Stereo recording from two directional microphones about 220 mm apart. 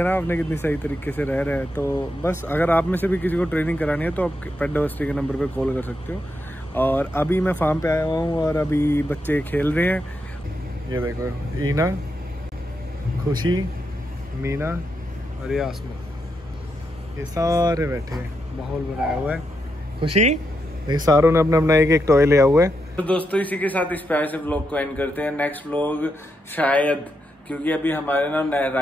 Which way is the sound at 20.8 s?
20° right (ahead or behind).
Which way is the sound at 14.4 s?
10° right (ahead or behind).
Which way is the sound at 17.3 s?
15° right (ahead or behind).